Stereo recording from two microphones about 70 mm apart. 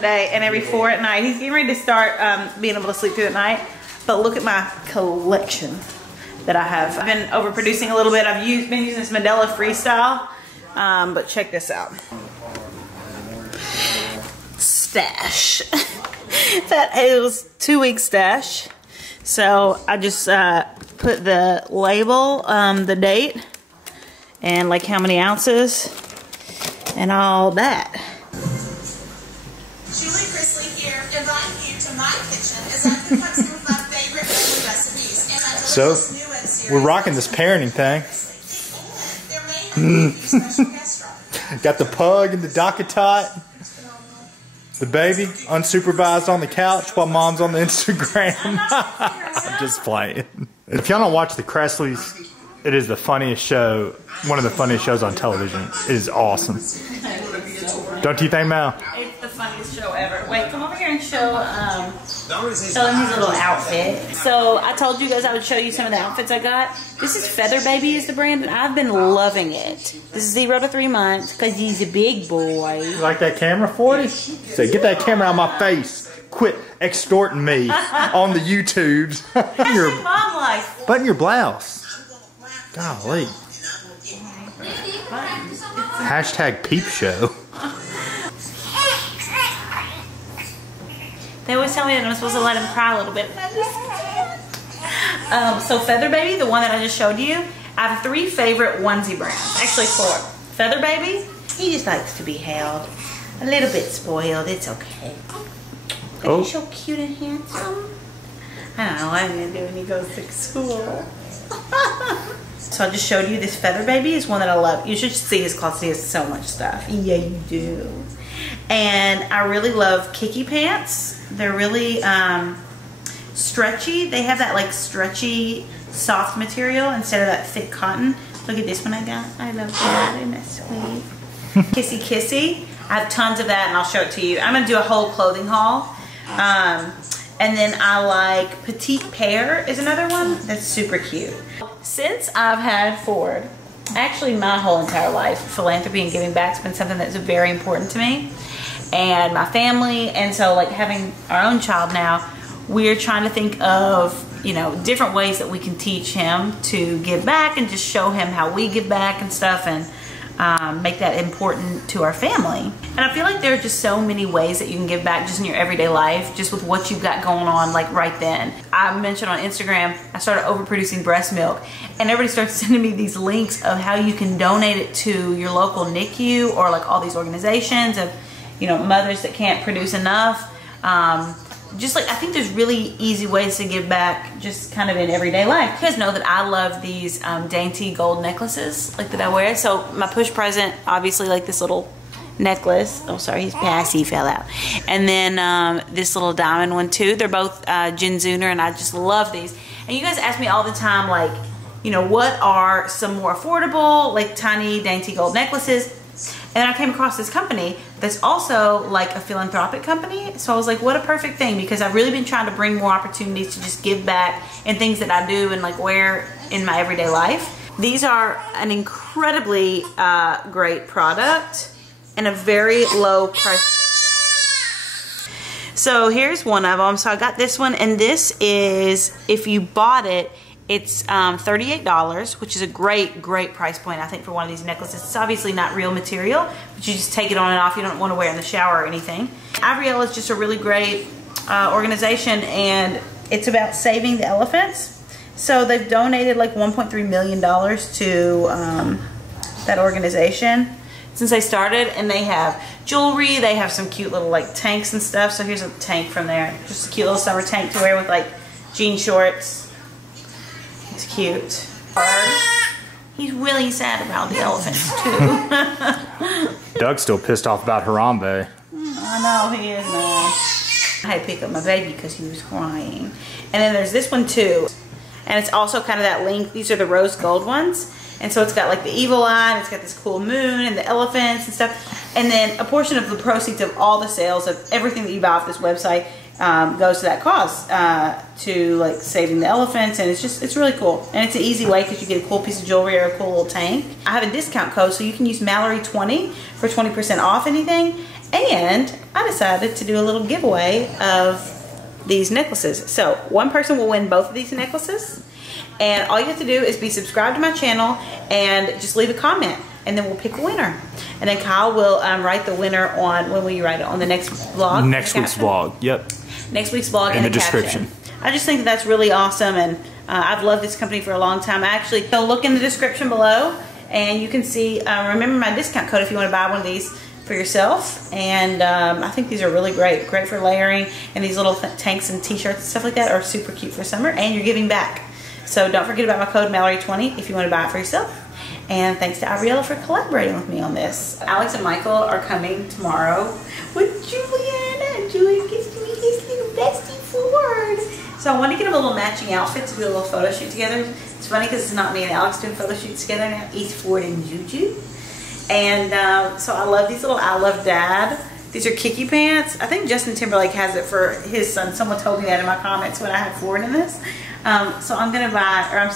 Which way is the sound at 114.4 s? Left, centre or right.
Centre.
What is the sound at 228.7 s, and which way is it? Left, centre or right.
A woman's voice, centre.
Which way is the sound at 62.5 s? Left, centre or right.
Centre.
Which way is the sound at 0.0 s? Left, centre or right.
Centre.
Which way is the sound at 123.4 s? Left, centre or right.
Centre.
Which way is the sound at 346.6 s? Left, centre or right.
Centre.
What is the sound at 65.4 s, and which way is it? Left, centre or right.
A woman's voice, right.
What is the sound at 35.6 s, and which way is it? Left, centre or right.
Music, centre.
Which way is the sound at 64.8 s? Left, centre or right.
Left.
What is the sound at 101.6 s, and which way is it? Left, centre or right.
A woman's voice, centre.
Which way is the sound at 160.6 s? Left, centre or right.
Centre.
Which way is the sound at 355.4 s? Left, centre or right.
Centre.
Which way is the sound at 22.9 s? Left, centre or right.
Centre.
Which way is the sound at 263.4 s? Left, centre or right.
Centre.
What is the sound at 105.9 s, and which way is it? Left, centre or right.
Tick-tock, centre.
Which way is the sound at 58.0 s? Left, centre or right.
Centre.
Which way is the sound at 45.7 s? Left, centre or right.
Centre.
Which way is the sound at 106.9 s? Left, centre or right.
Centre.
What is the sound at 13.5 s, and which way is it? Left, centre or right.
Speech, centre.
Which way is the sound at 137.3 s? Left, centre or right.
Centre.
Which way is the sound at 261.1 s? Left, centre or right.
Centre.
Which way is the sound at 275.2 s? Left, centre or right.
Centre.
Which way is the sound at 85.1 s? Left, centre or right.
Centre.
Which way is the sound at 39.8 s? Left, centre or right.
Centre.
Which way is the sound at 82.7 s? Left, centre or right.
Centre.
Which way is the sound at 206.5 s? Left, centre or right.
Centre.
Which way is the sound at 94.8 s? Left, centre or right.
Centre.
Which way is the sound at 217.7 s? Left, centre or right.
Left.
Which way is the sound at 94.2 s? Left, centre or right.
Centre.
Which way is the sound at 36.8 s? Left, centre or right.
Centre.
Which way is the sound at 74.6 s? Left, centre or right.
Centre.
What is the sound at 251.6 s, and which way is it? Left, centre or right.
A woman's voice, centre.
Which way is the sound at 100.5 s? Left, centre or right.
Centre.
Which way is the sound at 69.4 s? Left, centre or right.
Left.